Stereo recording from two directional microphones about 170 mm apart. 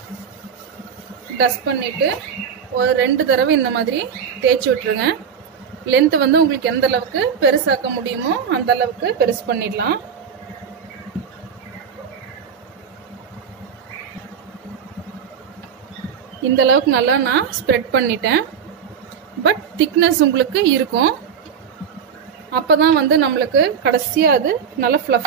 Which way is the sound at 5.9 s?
80° right.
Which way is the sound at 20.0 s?
90° right.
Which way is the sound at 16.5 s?
90° right.